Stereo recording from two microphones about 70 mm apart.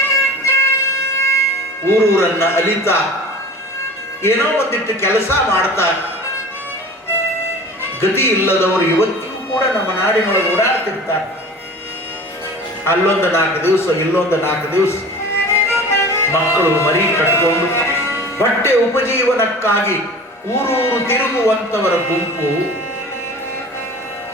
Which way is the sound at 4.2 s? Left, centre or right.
Left.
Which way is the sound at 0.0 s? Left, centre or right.
Left.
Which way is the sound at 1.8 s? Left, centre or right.
Left.